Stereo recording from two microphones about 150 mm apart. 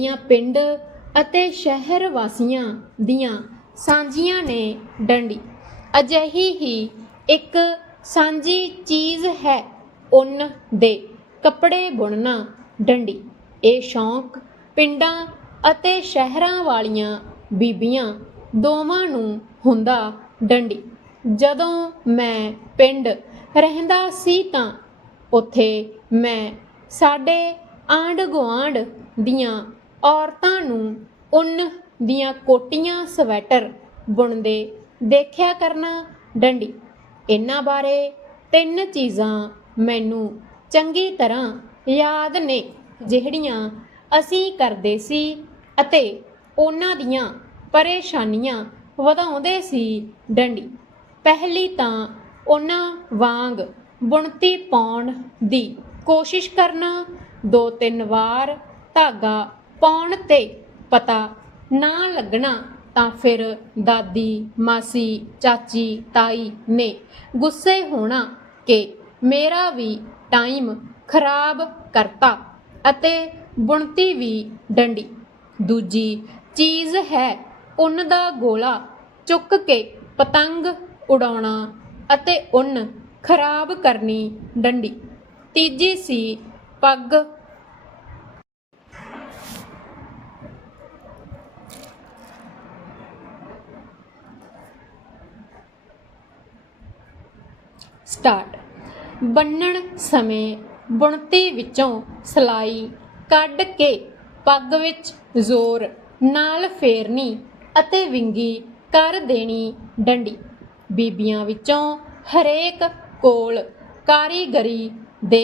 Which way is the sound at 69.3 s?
35° right (ahead or behind).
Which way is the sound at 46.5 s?
40° right (ahead or behind).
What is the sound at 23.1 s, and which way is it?
A woman's voice, 45° right (ahead or behind).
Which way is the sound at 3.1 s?
50° right (ahead or behind).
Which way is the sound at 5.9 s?
30° right (ahead or behind).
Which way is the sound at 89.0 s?
Centre (ahead or behind).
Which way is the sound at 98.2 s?
45° right (ahead or behind).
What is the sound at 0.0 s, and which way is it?
A woman's voice, 40° right (ahead or behind).